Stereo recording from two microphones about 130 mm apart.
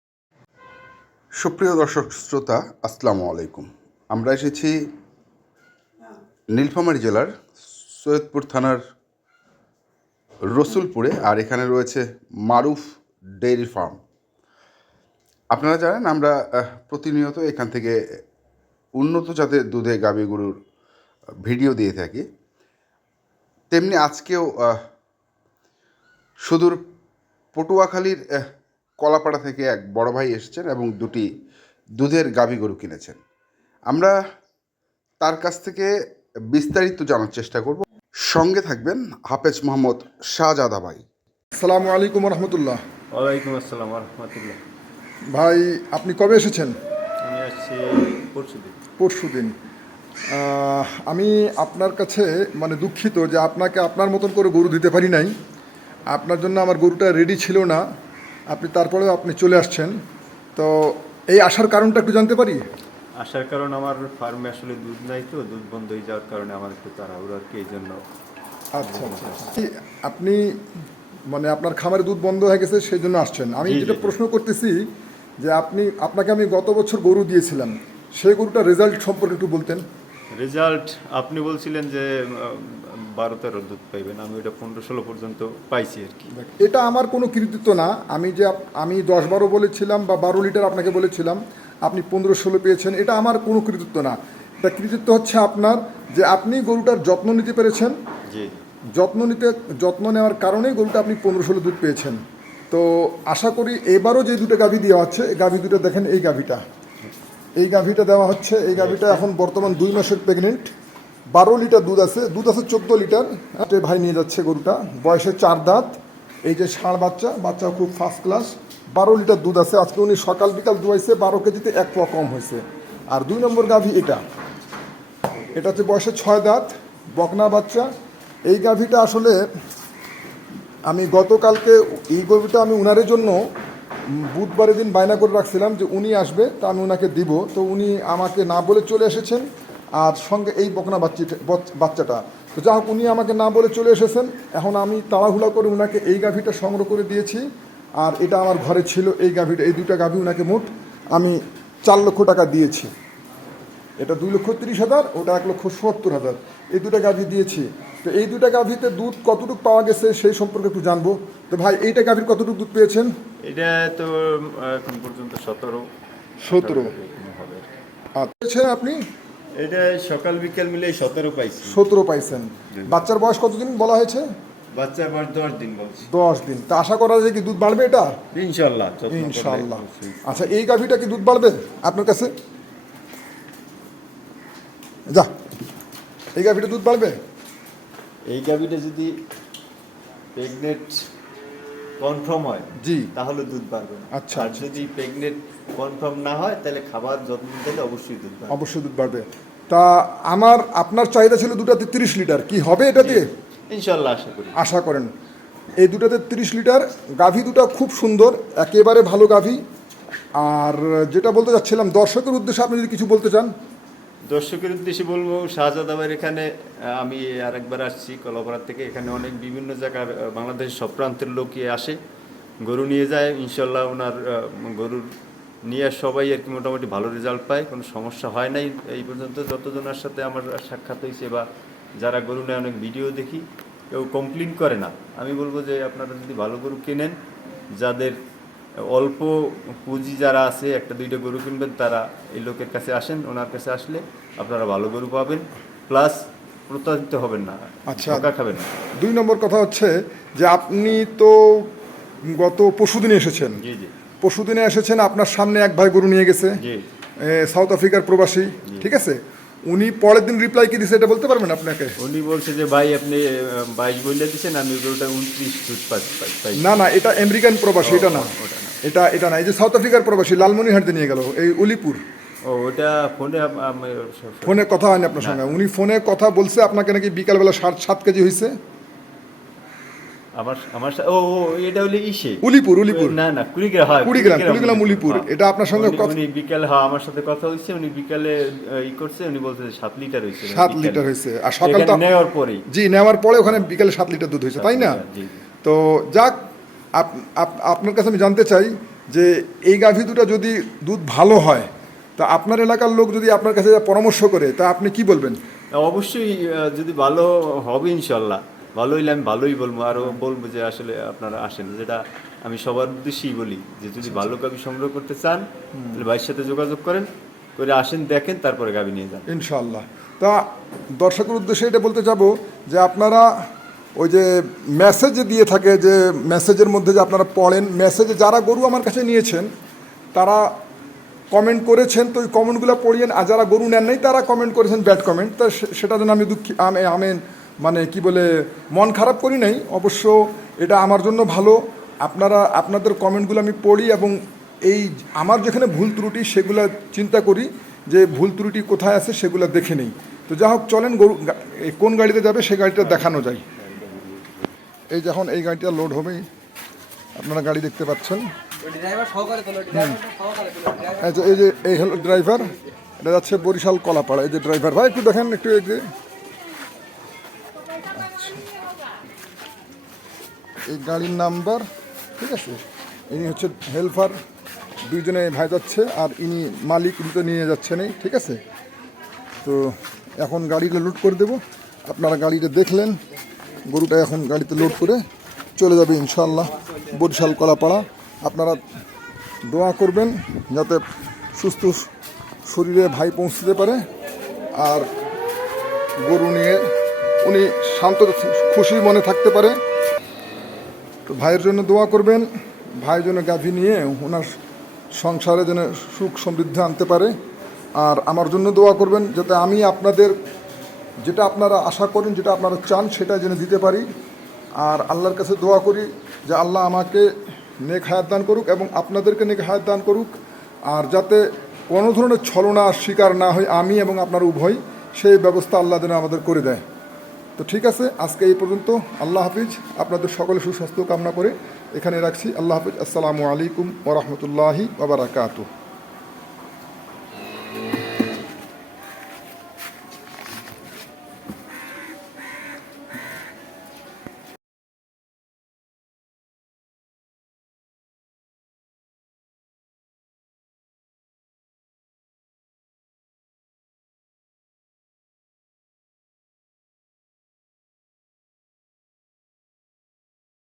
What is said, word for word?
সুপ্রিয় দর্শক শ্রোতা, আসসালামু আলাইকুম। আমরা এসেছি নীলফামারী জেলার সৈয়দপুর থানার রসুলপুরে, আর এখানে রয়েছে মারুফ ডেইরি ফার্ম। আপনারা জানেন আমরা প্রতিনিয়ত এখান থেকে উন্নত জাতের দুধে গাভী গরুর ভিডিও দিয়ে থাকি, তেমনি আজকেও সুদূর পটুয়াখালীর কলাপাড়া থেকে এক বড় ভাই এসেছেন এবং দুটি দুধের গাভী গরু কিনেছেন। আমরা তার কাছ থেকে বিস্তারিত জানার চেষ্টা করব। সঙ্গে থাকবেন হাফেজ মোহাম্মদ শাহজাদা ভাই। আসসালামু আলাইকুম রহমতুল্লাহ। ওয়ালাইকুম আসসালাম রহমতুল্লাহ। ভাই, আপনি কবে এসেছেন? আমি আসছি পরশুদিন। পরশুদিন আমি আপনার কাছে মানে দুঃখিত যে আপনাকে আপনার মতন করে গরু দিতে পারি নাই। আপনার জন্য আমার গরুটা রেডি ছিল না, আপনি তারপরেও আপনি চলে আসছেন। তো এই আসার কারণটা একটু জানতে পারি? আসার কারণ আমার ফার্মে আসলে দুধ নাই, তো দুধ বন্ধ হয়ে যাওয়ার কারণে আমার একটু তাড়াহুড়ো আর কি, এই জন্য। আচ্ছা আচ্ছা, আপনি মানে আপনার খামারে দুধ বন্ধ হয়ে গেছে সেই জন্য আসছেন। আমি যেটা প্রশ্ন করতেছি যে আপনি আপনাকে আমি গত বছর গরু দিয়েছিলাম, সেই গরুটার রেজাল্ট সম্পর্কে একটু বলতেন। রেজাল্ট আপনি বলছিলেন যে বারো তেরো দুধ পাইবেন, আমি ওইটা পনেরো ষোলো পর্যন্ত পাইছি আর কি। এটা আমার কোনো কৃতিত্ব না। আমি যে আমি দশ বারো বলেছিলাম বা বারো লিটার আপনাকে বলেছিলাম, আপনি পনেরো ষোলো পেয়েছেন, এটা আমার কোনো কৃতিত্ব না। এটা কৃতিত্ব হচ্ছে আপনার, যে আপনি গরুটার যত্ন নিতে পেরেছেন। জি, যত্ন নিতে যত্ন নেওয়ার কারণেই গরুটা আপনি পনেরো ষোলো দুধ পেয়েছেন। তো আশা করি এবারও যে দুটো গাভী দেওয়া হচ্ছে, এই গাভী দুটো দেখেন, এই গাভীটা এই গাভীটা দেওয়া হচ্ছে। এই গাভীটা এখন বর্তমান দুই মাসের প্রেগনেন্ট, বারো লিটার দুধ আছে, দুধ আছে চোদ্দো লিটার। ভাই নিয়ে যাচ্ছে গরুটা, বয়সে চার দাঁত, এই যে ষাঁড় বাচ্চা, বাচ্চা খুব ফার্স্ট ক্লাস, বারো লিটার দুধ আছে। আজকে উনি সকাল বিকাল দুয়াইছে, বারো কেজিতে এক পোয়া কম হয়েছে। আর দুই নম্বর গাভী এটা এটা হচ্ছে বয়সে ছয় দাঁত, বকনা বাচ্চা। এই গাভীটা আসলে আমি গতকালকে এই গাভীটা আমি উনারের জন্য বুধবারের দিন বায়না করে রাখছিলাম যে উনি আসবে, তা আমি ওনাকে দিব। তো উনি আমাকে না বলে চলে এসেছেন, আর সঙ্গে এই বকনা বাচ্চাটা বাচ্চাটা তো যা হোক উনি আমাকে না বলে চলে এসেছেন। এখন আমি তাড়াহুড়া করে ওনাকে এই গাভীটা সংগ্রহ করে দিয়েছি, আর এটা আমার ঘরে ছিল এই গাভীটা। এই দুটা গাভী ওনাকে মোট আমি চার লক্ষ টাকা দিয়েছি। এটা দুই লক্ষ তিরিশ হাজার, ওটা এক লক্ষ সত্তর হাজার, এই দুটা গাভী দিয়েছি। তো এই দুটা গাভীতে দুধ কতটুকু পাওয়া গেছে সেই সম্পর্কে একটু জানবো। তো ভাই, এইটা গাভীর কতটুকু দুধ পেয়েছেন? এটা তো এখন পর্যন্ত সতেরো সতেরো আচ্ছা আপনি এটা সকাল বিকেল মিলে সতেরো পাইছেন। সতেরো পাইছেন। বাচ্চার বয়স কতদিন বলা হয়েছে? বাচ্চার বয়স দশ দিন বলছি। দশ দিন। তা আশা করা যায় কি দুধ বাড়বে এটা? ইনশাআল্লাহ ইনশাআল্লাহ। আচ্ছা, এই গাভীটা কি দুধ বাড়বে আপনার কাছে? যা, এই গাভীটা দুধ বাড়বে? এই গাভীটা যদি প্রেগনেন্ট কনফার্ম হয়, জি, তাহলে দুধ বাড়বে। আচ্ছা, আর যদি প্রেগনেন্ট কনফার্ম না হয় তাহলে খাবার যত্ন নিলে অবশ্যই দুধ বাড়বে। অবশ্যই দুধ বাড়বে। তা আমার আপনার চাহিদা ছিল দুটাতে তিরিশ লিটার, কি হবে এটাতে? ইনশাআল্লাহ আশা করি। আশা করেন। এই দুটাতে তিরিশ লিটার। গাভী দুটা খুব সুন্দর, একেবারে ভালো গাভী। আর যেটা বলতে চাচ্ছিলাম, দর্শকের উদ্দেশ্যে আপনি যদি কিছু বলতে চান। দর্শকের উদ্দেশ্যে বলবো, শাহজাদা ভাইয়ের এখানে আমি আর একবার আসছি কলাপাড়া থেকে। এখানে অনেক বিভিন্ন জায়গার বাংলাদেশের সব প্রান্তের লোকই আসে, গরু নিয়ে যায়। ইনশাল্লাহ ওনার গরুর নিয়ে সবাই আর কি মোটামুটি ভালো রেজাল্ট পায়, কোনো সমস্যা হয় নাই এই পর্যন্ত। যতজনের সাথে আমার সাক্ষাৎ হয়েছে বা যারা গরু নেয়, অনেক ভিডিও দেখি, কেউ কমপ্লেন করে না। আমি বলবো যে আপনারা যদি ভালো গরু কেনেন, যাদের অল্প পুঁজি যারা আছে, একটা দুইটা গরু কিনবেন, তারা এই লোকের কাছে আসেন। ওনার কাছে আসলে আপনারা ভালো গরু পাবেন, প্লাস প্রতারিত হবেন না, আচ্ছা খাবেন না। দুই নম্বর কথা হচ্ছে যে আপনি তো গত পরশুদিনে এসেছেন। জি জি, পরশুদিনে এসেছেন, আপনার সামনে এক ভাই গরু নিয়ে গেছে, সাউথ আফ্রিকার প্রবাসী, ঠিক আছে। উনি পরের দিন রিপ্লাই কি দিছে এটা বলতে পারবেন আপনাকে? উনি বলছে যে ভাই আপনি বাইশ বলে দিচ্ছেন, আমি গরুটা উনত্রিশ দুধ পাই। না না, এটা আমেরিকান প্রবাসী, এটা না, এটা এটা না, এই যে সাউথ আফ্রিকার প্রবাসী লালমনিরহাটে নিয়ে গেল, এই উলিপুর। ও ওটা ফোনে ফোনে কথা হয়নি আপনার সঙ্গে? উনি ফোনে কথা বলছে আপনাকে নাকি বিকালবেলা সাত সাত কেজি হয়েছে। আমার আমার ও এটা হলো ইসে উলিপুর, উলিপুর না না কুড়িগ্রাম, হয় কুড়িগ্রাম, কুড়িগ্রাম উলিপুর। এটা আপনার সঙ্গে উনি বিকালে, হ্যাঁ আমার সাথে কথা হইছে, উনি বিকালে ই করছে, উনি বলছে সাত লিটার হইছে, সাত লিটার হইছে। আর সকালটা নেওয়ার পরে, জি নেওয়ার পরে ওখানে বিকালে সাত লিটার দুধ হইছে, তাই না? তো যাক, আপনার কাছে আমি জানতে চাই যে এই গাভী দুটো যদি দুধ ভালো হয়, তা আপনার এলাকার লোক যদি আপনার কাছে পরামর্শ করে, তা আপনি কি বলবেন? অবশ্যই যদি ভালো হবে ইনশাল্লাহ, ভালো হইলে আমি ভালোই বলবো, আরও বলবো যে আসলে আপনারা আসেন, যেটা আমি সবার উদ্দেশ্যেই বলি যে যদি ভালো গাভী সংগ্রহ করতে চান তাহলে ভাইয়ের সাথে যোগাযোগ করেন, করে আসেন, দেখেন, তারপরে গাভী নিয়ে যান ইনশাল্লাহ। তা দর্শকের উদ্দেশ্যে এটা বলতে যাবো যে আপনারা ওই যে মেসেজে দিয়ে থাকে, যে মেসেজের মধ্যে যে আপনারা পড়েন, মেসেজে যারা গরু আমার কাছে নিয়েছেন তারা কমেন্ট করেছেন, তো ওই কমেন্টগুলো পড়িয়েন। আর যারা গরু নেন নাই তারা কমেন্ট করেছেন ব্যাড কমেন্ট, তা সেটা যেন আমি দুঃখী, আমি আমি মানে কি বলে মন খারাপ করি নাই, অবশ্য এটা আমার জন্য ভালো। আপনারা আপনাদের কমেন্টগুলো আমি পড়ি এবং এই আমার যেখানে ভুল ত্রুটি সেগুলো চিন্তা করি যে ভুল ত্রুটি কোথায় আছে সেগুলো দেখে নেই। তো যা হোক, চলেন গরু কোন গাড়িতে যাবে সেই গাড়িটা দেখানো যায়। এই যখন এই গাড়িটা লোড হবে, আপনারা গাড়ি দেখতে পাচ্ছেন, এই যে এই হলো ড্রাইভার, এটা যাচ্ছে বরিশাল কলাপাড়া। এই যে ড্রাইভার ভাই একটু দেখেন, একটু এই যে এই গাড়ির নাম্বার, ঠিক আছে। ইনি হচ্ছে হেল্পার, দুইজনে ভাই যাচ্ছে, আর ইনি মালিক তো নিয়ে যাচ্ছেন, এই ঠিক আছে। তো এখন গাড়িটা লোড করে দেবো, আপনারা গাড়িটা দেখলেন, গরুটা এখন গাড়িতে লোড করে চলে যাবে ইনশাল্লাহ বরিশাল কলাপাড়া। আপনারা দোয়া করবেন যাতে সুস্থ শরীরে ভাই পৌঁছতে পারে, আর গরু নিয়ে উনি শান্ত খুশি মনে থাকতে পারে। তো ভাইয়ের জন্য দোয়া করবেন, ভাই যেন গাভী নিয়ে ওনার সংসারে যেন সুখ সমৃদ্ধি আনতে পারে। আর আমার জন্য দোয়া করবেন যাতে আমি আপনাদের যেটা আপনারা আশা করেন, যেটা আপনারা চান, সেটা যেন দিতে পারি। আর আল্লাহর কাছে দোয়া করি যে আল্লাহ আমাকে নেক হায়াত দান করুক এবং আপনাদেরকে নেক হায়াত দান করুক, আর যাতে কোনো ধরনের ছলনার শিকার না হয় আমি এবং আপনার উভয়, সেই ব্যবস্থা আল্লাহ যেন আমাদের করে দেয়। তো ঠিক আছে, আজকে এই পর্যন্ত। আল্লাহ হাফিজ। আপনাদের সকলে সুস্বাস্থ্য কামনা করে এখানে রাখছি। আল্লাহ হাফিজ। আসসালামু আলাইকুম ওয়া রাহমাতুল্লাহি ওয়া বারাকাতুহু।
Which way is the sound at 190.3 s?
20° left (ahead or behind).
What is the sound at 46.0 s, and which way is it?
A man's voice, 10° left (ahead or behind).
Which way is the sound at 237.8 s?
Centre (ahead or behind).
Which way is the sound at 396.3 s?
5° left (ahead or behind).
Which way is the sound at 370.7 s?
Centre (ahead or behind).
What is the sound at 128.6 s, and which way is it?
A man's voice, 25° left (ahead or behind).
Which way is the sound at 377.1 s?
15° left (ahead or behind).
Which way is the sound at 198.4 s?
15° left (ahead or behind).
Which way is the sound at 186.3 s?
5° left (ahead or behind).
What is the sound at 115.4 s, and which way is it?
A man's voice, 15° left (ahead or behind).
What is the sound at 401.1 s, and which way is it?
Speech, 5° left (ahead or behind).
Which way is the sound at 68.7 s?
15° left (ahead or behind).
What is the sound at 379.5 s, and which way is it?
Speech, 20° left (ahead or behind).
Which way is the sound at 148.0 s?
20° left (ahead or behind).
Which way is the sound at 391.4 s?
20° left (ahead or behind).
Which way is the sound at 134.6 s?
15° left (ahead or behind).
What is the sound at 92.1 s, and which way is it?
Speech, 10° left (ahead or behind).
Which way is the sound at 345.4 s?
15° left (ahead or behind).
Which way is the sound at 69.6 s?
10° left (ahead or behind).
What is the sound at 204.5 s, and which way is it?
A man's voice, 15° left (ahead or behind).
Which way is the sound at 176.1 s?
10° left (ahead or behind).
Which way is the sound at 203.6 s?
5° left (ahead or behind).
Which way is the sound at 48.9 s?
10° left (ahead or behind).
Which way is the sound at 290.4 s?
Centre (ahead or behind).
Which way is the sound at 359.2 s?
30° right (ahead or behind).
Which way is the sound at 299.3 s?
10° left (ahead or behind).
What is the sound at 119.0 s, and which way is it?
A man's voice, 25° left (ahead or behind).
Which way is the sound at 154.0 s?
15° left (ahead or behind).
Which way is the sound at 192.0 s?
25° left (ahead or behind).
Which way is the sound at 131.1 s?
25° left (ahead or behind).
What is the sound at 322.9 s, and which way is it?
A man's voice, 15° left (ahead or behind).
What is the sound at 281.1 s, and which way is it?
A man's voice, 10° left (ahead or behind).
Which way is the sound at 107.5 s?
20° left (ahead or behind).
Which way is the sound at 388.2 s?
25° left (ahead or behind).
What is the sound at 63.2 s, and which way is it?
A man's voice, 5° right (ahead or behind).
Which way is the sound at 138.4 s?
10° left (ahead or behind).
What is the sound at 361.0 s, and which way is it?
A man's voice, 20° left (ahead or behind).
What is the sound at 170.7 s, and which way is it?
A man's voice, 90° left.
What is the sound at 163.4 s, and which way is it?
A man's voice, 5° left (ahead or behind).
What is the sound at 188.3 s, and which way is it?
Speech, 55° left (ahead or behind).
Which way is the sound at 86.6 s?
15° left (ahead or behind).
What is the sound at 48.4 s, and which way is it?
A man's voice, centre (ahead or behind).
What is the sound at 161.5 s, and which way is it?
A man's voice, 15° left (ahead or behind).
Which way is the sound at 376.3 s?
30° left (ahead or behind).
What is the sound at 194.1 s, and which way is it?
A man's voice, 10° left (ahead or behind).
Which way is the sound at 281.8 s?
Centre (ahead or behind).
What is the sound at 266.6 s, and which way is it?
A man's voice, 5° left (ahead or behind).